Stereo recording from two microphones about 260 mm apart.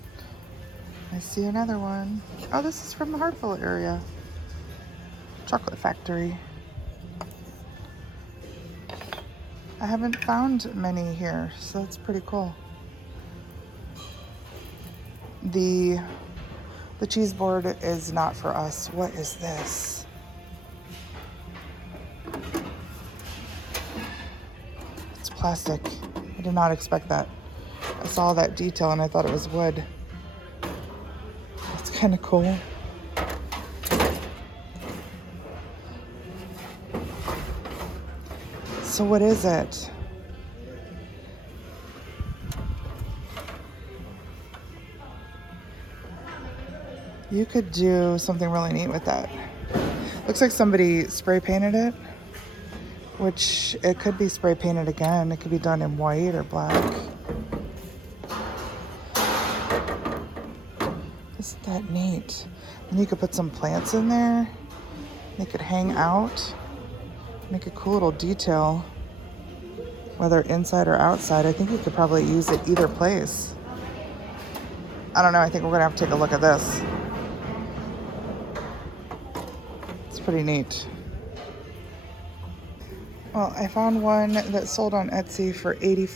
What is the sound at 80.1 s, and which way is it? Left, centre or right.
Speech, centre.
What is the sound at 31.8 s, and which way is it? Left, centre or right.
A woman's voice, right.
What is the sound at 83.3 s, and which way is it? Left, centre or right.
Speech, centre.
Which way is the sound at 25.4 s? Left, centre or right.
Centre.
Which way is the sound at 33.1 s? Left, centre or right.
Centre.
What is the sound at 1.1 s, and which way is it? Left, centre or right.
Speech, centre.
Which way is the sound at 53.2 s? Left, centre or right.
Centre.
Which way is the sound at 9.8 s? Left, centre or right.
Centre.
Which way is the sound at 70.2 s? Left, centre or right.
Right.